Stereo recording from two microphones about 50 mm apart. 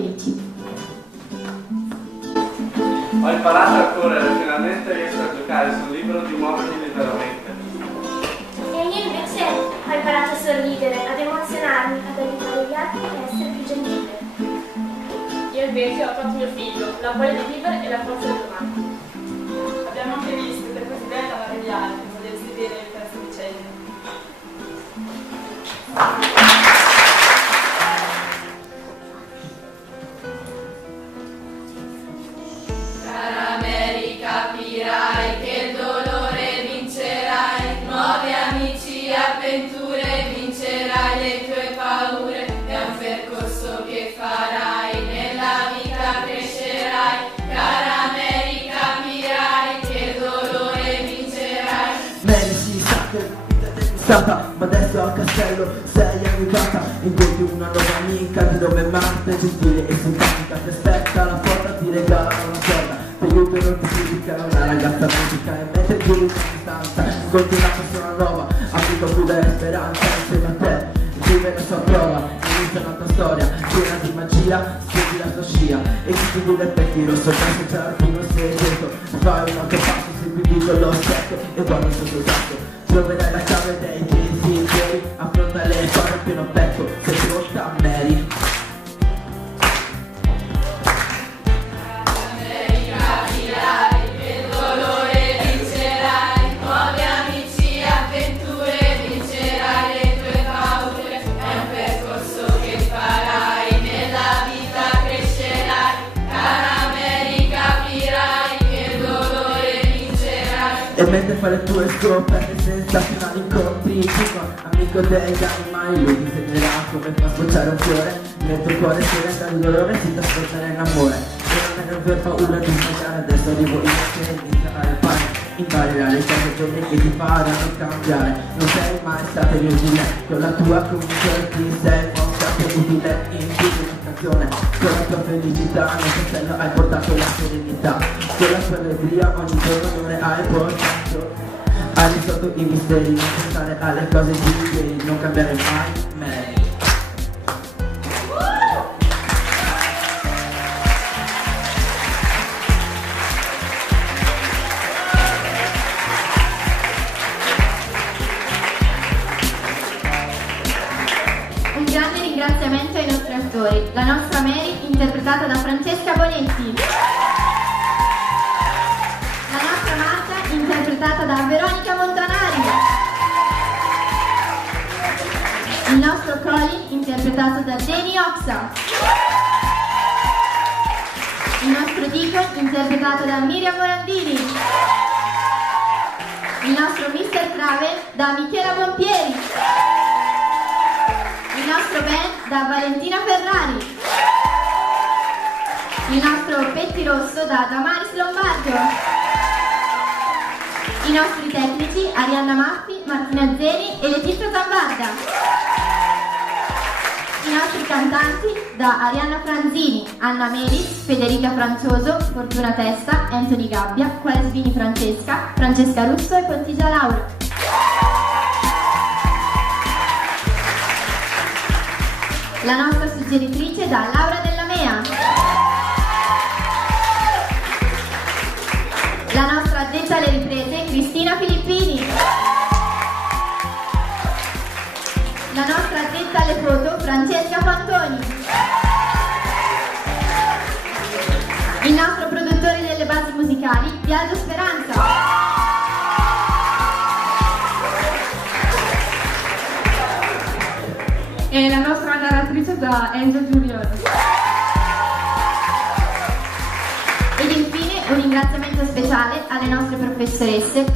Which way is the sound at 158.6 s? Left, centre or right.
Centre.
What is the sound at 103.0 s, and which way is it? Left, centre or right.
Music, centre.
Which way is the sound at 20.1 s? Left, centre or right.
Centre.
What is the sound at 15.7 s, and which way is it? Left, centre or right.
Speech, centre.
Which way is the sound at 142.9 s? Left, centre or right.
Centre.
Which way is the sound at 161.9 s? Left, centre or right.
Centre.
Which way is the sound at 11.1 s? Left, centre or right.
Centre.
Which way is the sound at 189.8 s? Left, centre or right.
Centre.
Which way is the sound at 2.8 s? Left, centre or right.
Centre.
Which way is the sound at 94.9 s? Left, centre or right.
Centre.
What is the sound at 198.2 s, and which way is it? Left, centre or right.
A woman's voice, left.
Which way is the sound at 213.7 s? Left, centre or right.
Centre.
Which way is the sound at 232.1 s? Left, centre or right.
Centre.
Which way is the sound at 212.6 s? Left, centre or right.
Centre.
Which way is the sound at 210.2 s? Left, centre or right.
Centre.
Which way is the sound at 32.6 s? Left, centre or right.
Centre.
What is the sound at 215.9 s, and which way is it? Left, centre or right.
Speech, centre.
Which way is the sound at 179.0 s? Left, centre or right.
Centre.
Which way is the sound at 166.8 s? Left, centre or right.
Centre.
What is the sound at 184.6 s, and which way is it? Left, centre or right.
Music, centre.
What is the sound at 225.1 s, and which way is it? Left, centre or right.
Music, centre.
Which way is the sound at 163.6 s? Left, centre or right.
Centre.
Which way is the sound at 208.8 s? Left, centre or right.
Centre.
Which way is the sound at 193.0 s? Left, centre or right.
Right.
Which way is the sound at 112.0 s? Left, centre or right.
Centre.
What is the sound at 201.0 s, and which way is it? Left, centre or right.
A child's voice, centre.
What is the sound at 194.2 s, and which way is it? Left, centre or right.
Music, centre.